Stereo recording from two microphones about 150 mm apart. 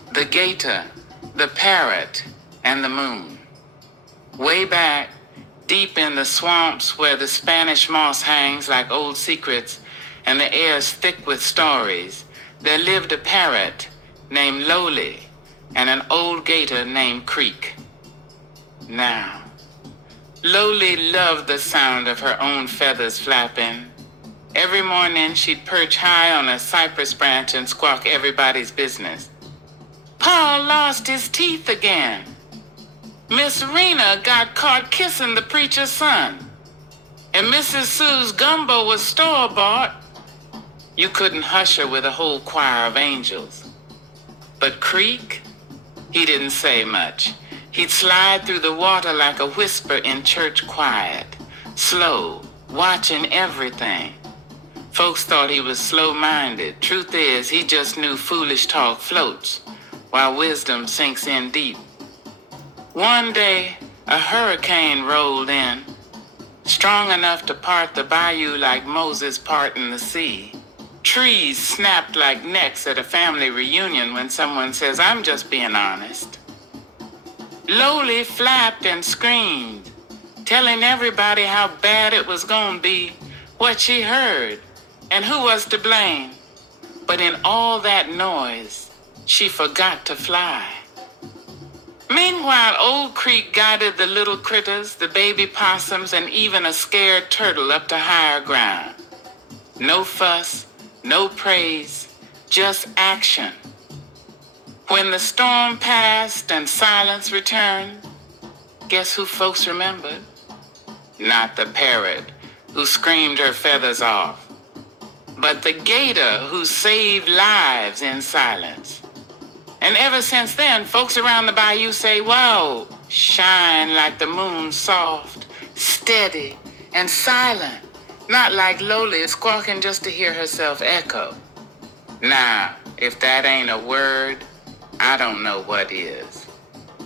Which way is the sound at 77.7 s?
20° left (ahead or behind).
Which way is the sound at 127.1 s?
15° left (ahead or behind).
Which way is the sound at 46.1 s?
20° left (ahead or behind).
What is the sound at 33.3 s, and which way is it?
A woman's voice, 20° left (ahead or behind).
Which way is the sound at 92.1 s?
20° left (ahead or behind).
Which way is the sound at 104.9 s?
20° left (ahead or behind).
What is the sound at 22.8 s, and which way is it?
A woman's voice, 20° left (ahead or behind).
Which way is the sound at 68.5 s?
20° left (ahead or behind).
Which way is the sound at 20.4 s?
20° left (ahead or behind).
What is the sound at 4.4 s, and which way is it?
A man's voice, 15° left (ahead or behind).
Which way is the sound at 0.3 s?
15° left (ahead or behind).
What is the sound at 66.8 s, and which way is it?
A man's voice, 20° left (ahead or behind).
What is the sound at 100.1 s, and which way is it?
Speech, 20° left (ahead or behind).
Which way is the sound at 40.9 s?
20° left (ahead or behind).